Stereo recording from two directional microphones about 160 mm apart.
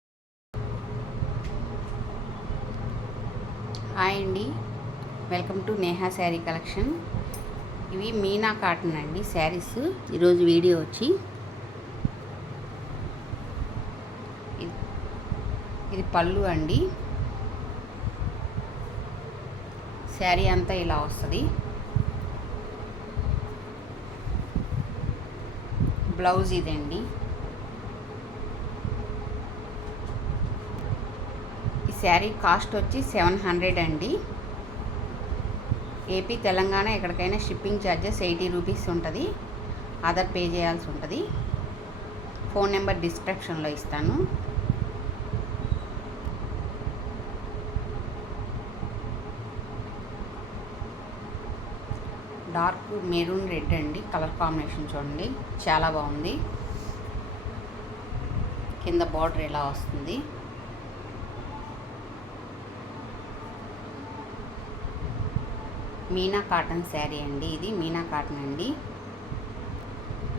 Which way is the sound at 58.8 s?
Centre (ahead or behind).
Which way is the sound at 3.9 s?
Centre (ahead or behind).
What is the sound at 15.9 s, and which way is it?
Speech, 5° left (ahead or behind).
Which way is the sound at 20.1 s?
Centre (ahead or behind).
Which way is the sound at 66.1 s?
10° left (ahead or behind).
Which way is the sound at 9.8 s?
5° right (ahead or behind).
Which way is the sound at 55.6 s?
15° left (ahead or behind).